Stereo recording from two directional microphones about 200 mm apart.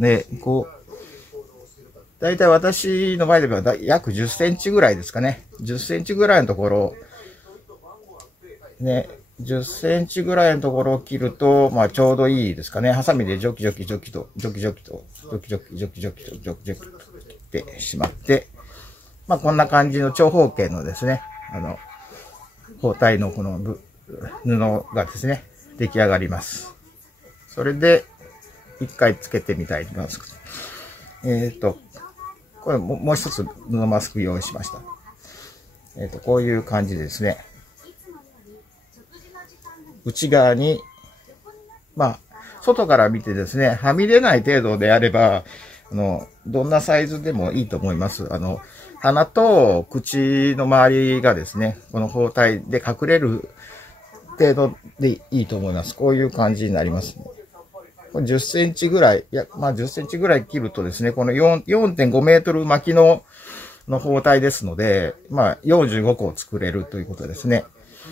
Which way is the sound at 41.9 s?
15° left (ahead or behind).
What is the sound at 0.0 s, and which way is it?
Speech, 10° left (ahead or behind).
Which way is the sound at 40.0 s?
20° left (ahead or behind).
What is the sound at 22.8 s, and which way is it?
Speech, 10° left (ahead or behind).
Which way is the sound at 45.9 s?
5° left (ahead or behind).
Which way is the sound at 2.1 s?
10° left (ahead or behind).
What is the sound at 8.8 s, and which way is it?
Speech, 10° left (ahead or behind).